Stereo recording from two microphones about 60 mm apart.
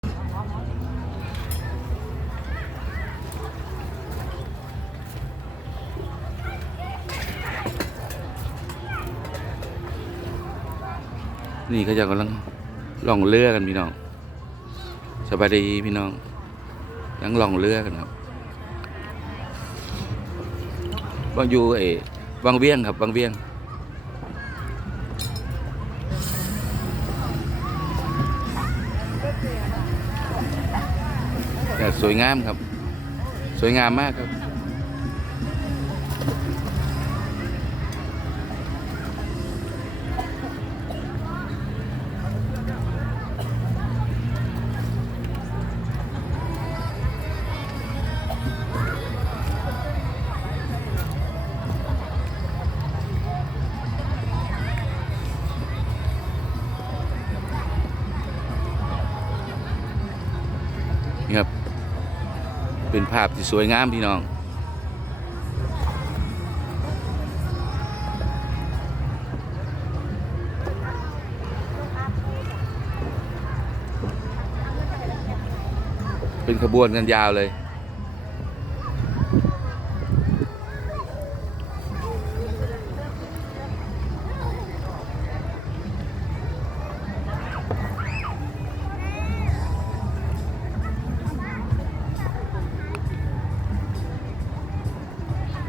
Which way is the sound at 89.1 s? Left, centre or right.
Left.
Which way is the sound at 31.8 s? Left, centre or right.
Right.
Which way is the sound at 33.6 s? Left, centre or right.
Right.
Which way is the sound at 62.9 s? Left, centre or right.
Right.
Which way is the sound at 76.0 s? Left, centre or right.
Right.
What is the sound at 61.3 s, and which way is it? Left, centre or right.
Speech, right.